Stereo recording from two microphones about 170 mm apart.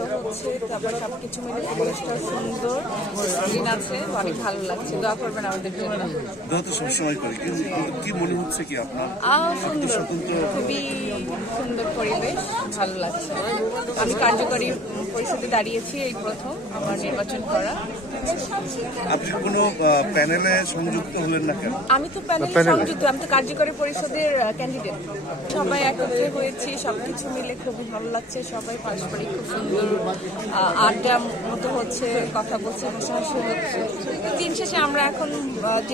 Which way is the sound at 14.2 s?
40° left (ahead or behind).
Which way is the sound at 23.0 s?
40° left (ahead or behind).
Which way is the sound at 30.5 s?
40° left (ahead or behind).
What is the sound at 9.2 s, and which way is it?
Speech, 40° left (ahead or behind).